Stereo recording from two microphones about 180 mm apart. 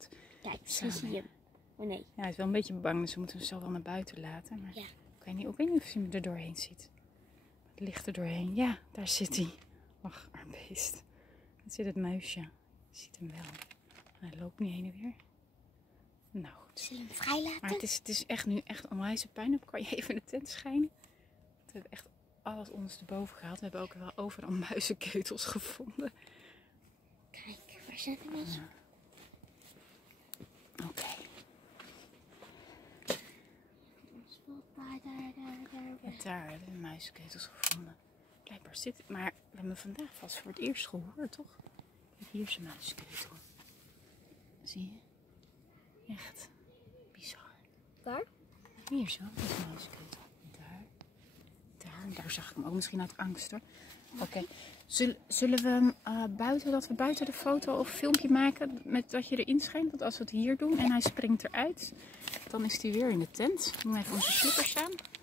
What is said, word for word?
Kijk, ze zie je hem. Oh nee. Ja, hij is wel een beetje bang, dus we moeten hem zo wel naar buiten laten. Maar ja. Ik weet niet, ik weet niet of hij er doorheen ziet. Het ligt er doorheen. Ja, daar zit hij. Ach, arm beest. Daar zit het muisje. Je ziet hem wel. Hij loopt niet heen en weer. Nou goed. Zullen we hem vrijlaten? Maar het is, het is echt nu echt onwijs pijn op. Kan je even in de tent schijnen? We hebben echt alles ondersteboven gehaald. We hebben ook wel overal muizenketels gevonden. Kijk, waar zijn de muizen? Oké. Okay. Daar, daar, daar, daar. Ja, daar hebben we muizenketels gevonden. Blijkbaar zit het. Maar we hebben vandaag vast voor het eerst gehoord, toch? Kijk, hier is een muizenketel. Zie je? Echt bizar. Waar? Hier zo, dat is een muizenketel. Daar. Daar. Daar zag ik hem ook misschien uit angst hoor. Oké. Okay. Zullen, zullen we hem uh, buiten, dat we buiten de foto of filmpje maken met dat je erin schijnt? Want als we het hier doen en hij springt eruit, dan is hij weer in de tent. Doen we even onze slippers aan.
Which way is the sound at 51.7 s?
5° left (ahead or behind).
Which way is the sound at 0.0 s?
5° left (ahead or behind).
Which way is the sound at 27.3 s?
55° right (ahead or behind).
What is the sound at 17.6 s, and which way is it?
Speech, centre (ahead or behind).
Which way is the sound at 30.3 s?
65° left (ahead or behind).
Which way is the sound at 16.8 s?
35° left (ahead or behind).